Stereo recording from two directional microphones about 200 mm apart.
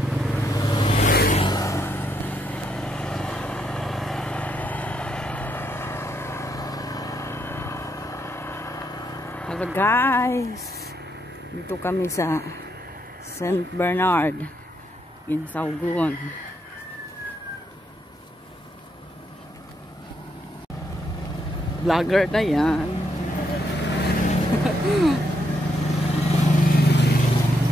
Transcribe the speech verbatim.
Hello guys, dito kami sa Saint Bernard in Sauguan. Vlogger na yan.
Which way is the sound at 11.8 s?
10° left (ahead or behind).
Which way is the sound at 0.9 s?
45° left (ahead or behind).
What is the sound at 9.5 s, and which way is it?
Speech, 10° left (ahead or behind).